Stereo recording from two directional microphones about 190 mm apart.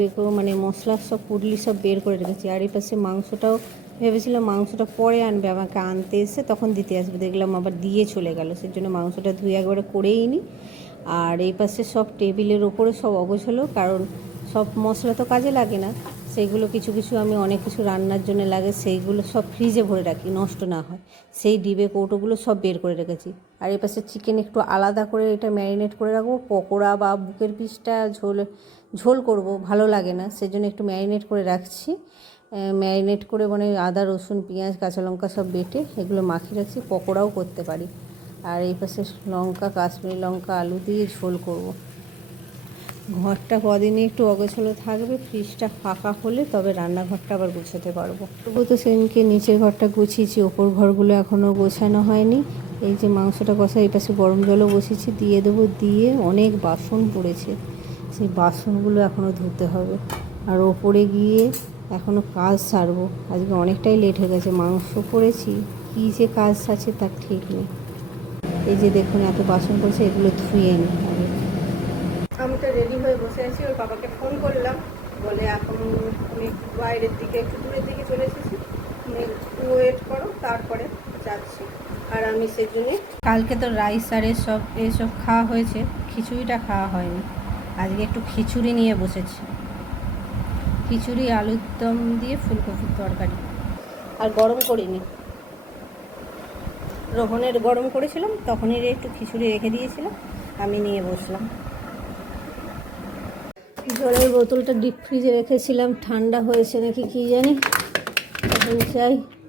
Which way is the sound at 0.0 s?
35° right (ahead or behind).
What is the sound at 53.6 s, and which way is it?
A woman's voice, 45° right (ahead or behind).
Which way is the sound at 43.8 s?
40° right (ahead or behind).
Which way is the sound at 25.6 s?
20° right (ahead or behind).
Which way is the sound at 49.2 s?
50° right (ahead or behind).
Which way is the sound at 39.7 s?
20° right (ahead or behind).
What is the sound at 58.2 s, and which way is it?
A woman's voice, 45° right (ahead or behind).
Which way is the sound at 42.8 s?
45° right (ahead or behind).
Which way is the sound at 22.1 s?
25° right (ahead or behind).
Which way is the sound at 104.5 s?
25° right (ahead or behind).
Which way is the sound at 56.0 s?
45° right (ahead or behind).